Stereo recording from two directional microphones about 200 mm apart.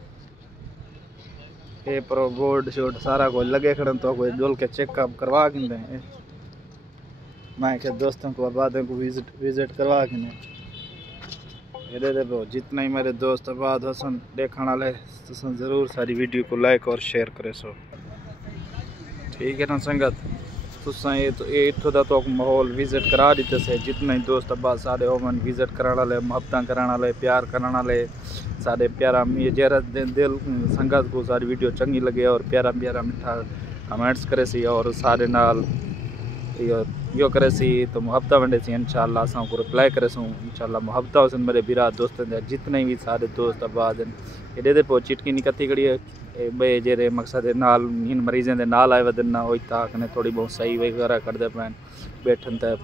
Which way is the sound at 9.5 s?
35° right (ahead or behind).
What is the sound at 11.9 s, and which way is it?
Speech, 10° right (ahead or behind).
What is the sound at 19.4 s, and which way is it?
Speech, 5° right (ahead or behind).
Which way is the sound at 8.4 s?
5° right (ahead or behind).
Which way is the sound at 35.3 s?
10° right (ahead or behind).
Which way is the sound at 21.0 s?
15° right (ahead or behind).